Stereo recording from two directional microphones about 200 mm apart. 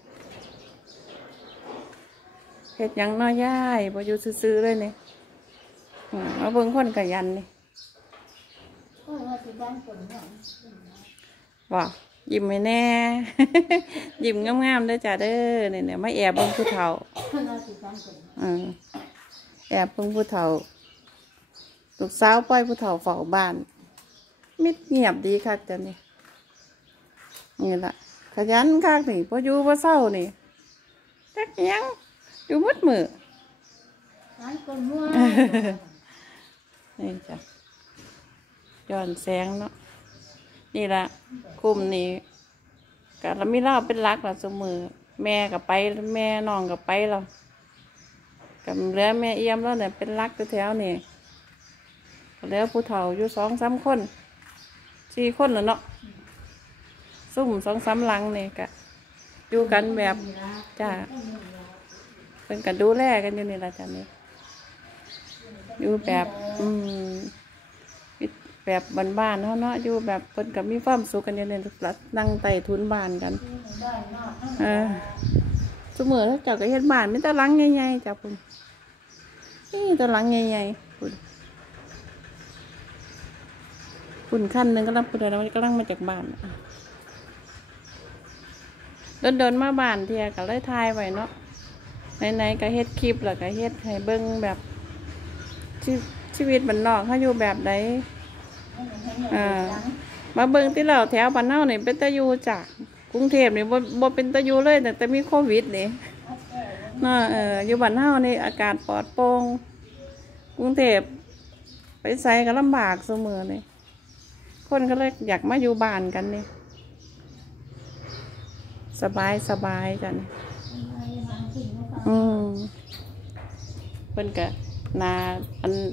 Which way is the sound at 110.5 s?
10° right (ahead or behind).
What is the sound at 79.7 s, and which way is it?
Speech, 20° right (ahead or behind).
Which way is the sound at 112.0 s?
10° right (ahead or behind).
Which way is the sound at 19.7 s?
15° right (ahead or behind).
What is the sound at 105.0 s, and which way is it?
Speech, 10° right (ahead or behind).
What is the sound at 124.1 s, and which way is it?
Speech, 10° right (ahead or behind).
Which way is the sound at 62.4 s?
5° right (ahead or behind).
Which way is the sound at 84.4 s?
20° right (ahead or behind).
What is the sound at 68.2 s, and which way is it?
Speech, 5° right (ahead or behind).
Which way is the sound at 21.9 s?
20° right (ahead or behind).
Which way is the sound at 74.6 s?
10° right (ahead or behind).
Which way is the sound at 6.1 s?
5° right (ahead or behind).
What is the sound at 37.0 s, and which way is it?
Speech, 5° left (ahead or behind).